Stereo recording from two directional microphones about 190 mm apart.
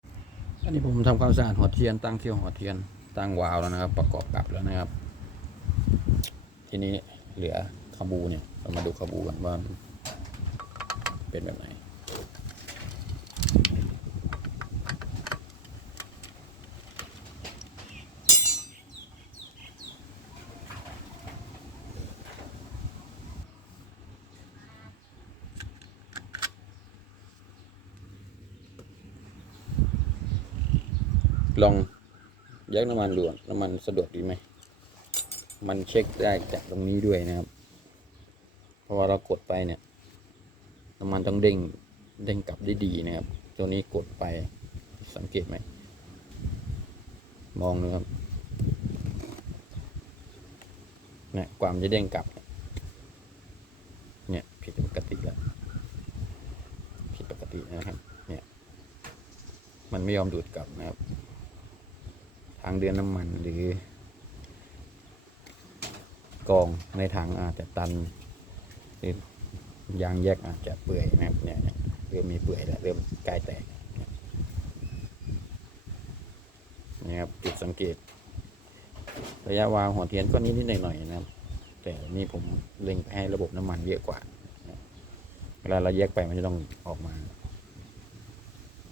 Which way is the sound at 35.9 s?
15° right (ahead or behind).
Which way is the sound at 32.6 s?
25° right (ahead or behind).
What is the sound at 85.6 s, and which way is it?
Speech, 10° right (ahead or behind).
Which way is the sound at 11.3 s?
25° right (ahead or behind).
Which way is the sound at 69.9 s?
10° right (ahead or behind).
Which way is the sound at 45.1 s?
20° right (ahead or behind).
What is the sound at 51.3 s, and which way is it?
Speech, 5° right (ahead or behind).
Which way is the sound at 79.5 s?
15° right (ahead or behind).